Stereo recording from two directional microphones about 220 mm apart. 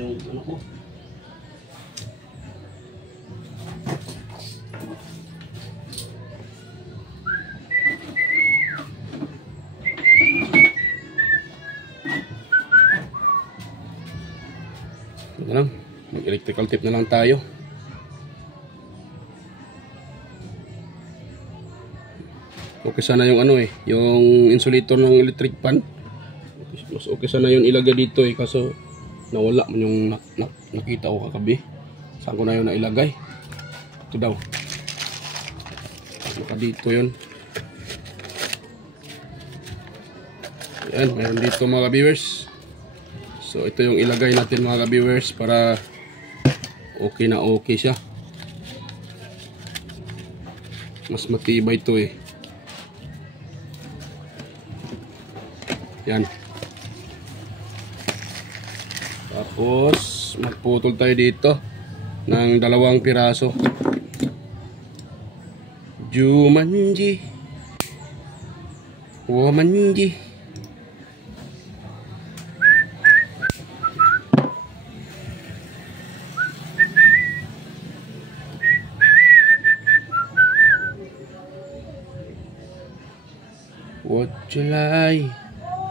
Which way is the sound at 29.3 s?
30° right (ahead or behind).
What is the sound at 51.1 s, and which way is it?
Speech, 45° right (ahead or behind).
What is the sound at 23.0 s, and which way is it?
Speech, 55° right (ahead or behind).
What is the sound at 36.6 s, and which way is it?
Speech, 55° right (ahead or behind).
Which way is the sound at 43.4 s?
55° right (ahead or behind).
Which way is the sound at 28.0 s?
70° right (ahead or behind).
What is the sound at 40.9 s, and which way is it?
Speech, 50° right (ahead or behind).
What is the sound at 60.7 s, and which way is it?
Speech, 55° right (ahead or behind).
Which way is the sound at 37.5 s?
45° right (ahead or behind).